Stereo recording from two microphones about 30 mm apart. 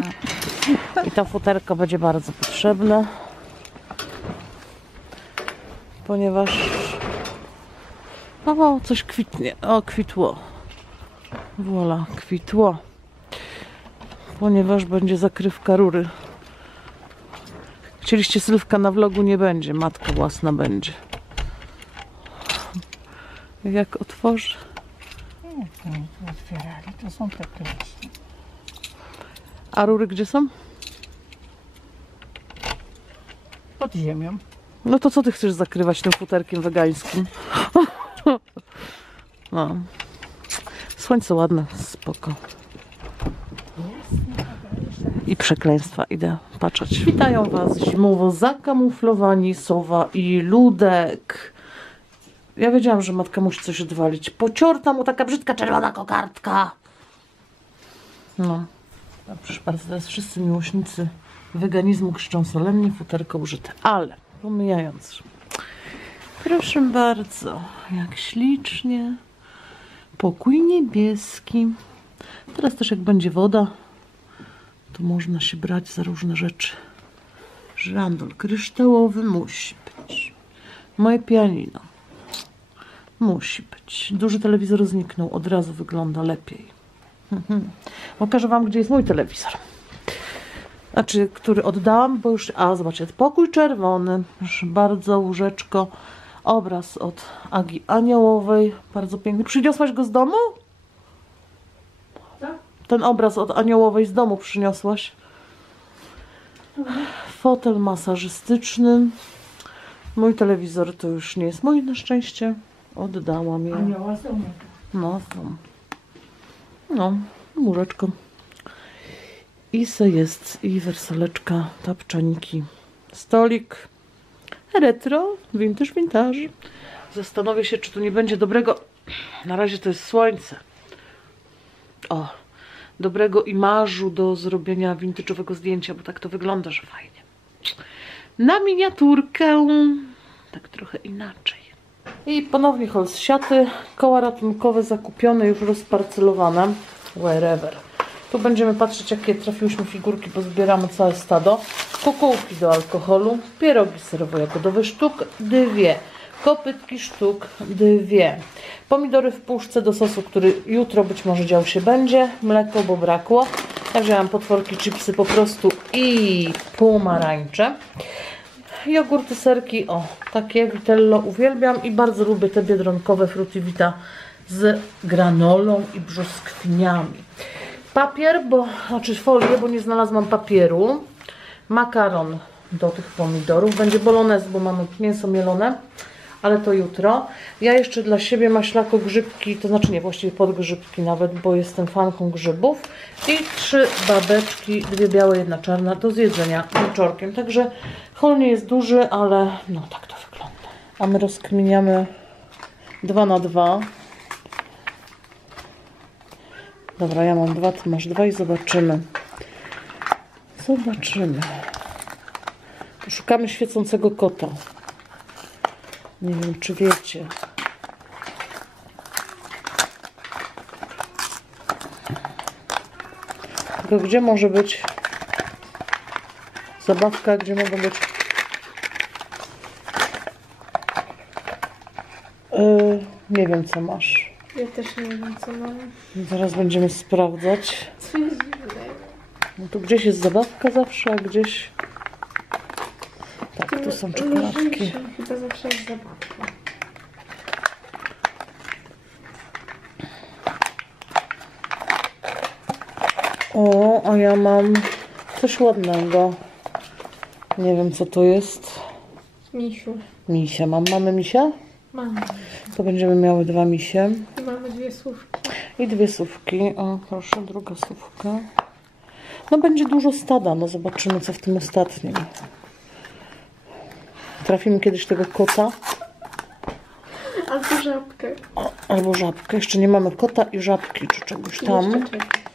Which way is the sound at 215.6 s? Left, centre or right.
Centre.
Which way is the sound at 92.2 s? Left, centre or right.
Centre.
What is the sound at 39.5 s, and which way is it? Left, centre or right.
Speech, centre.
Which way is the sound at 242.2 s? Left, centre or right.
Centre.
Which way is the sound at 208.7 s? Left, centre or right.
Left.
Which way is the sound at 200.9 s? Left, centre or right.
Centre.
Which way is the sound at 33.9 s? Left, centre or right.
Centre.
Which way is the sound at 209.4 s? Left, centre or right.
Centre.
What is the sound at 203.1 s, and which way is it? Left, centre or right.
Speech, left.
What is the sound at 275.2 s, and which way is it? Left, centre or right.
Shuffling cards, centre.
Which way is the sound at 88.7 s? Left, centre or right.
Right.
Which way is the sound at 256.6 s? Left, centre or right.
Centre.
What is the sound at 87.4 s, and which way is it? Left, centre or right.
Speech, centre.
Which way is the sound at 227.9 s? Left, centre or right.
Left.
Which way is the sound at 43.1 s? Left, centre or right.
Left.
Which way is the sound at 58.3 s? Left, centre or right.
Centre.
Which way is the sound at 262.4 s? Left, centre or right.
Left.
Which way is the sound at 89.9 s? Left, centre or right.
Centre.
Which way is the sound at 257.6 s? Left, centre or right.
Left.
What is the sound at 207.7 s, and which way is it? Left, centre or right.
Speech, left.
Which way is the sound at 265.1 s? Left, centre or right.
Centre.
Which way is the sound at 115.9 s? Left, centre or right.
Centre.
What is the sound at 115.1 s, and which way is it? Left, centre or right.
Speech, centre.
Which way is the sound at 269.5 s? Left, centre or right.
Left.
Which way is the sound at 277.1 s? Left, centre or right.
Centre.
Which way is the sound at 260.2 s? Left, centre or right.
Left.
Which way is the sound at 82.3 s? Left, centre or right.
Centre.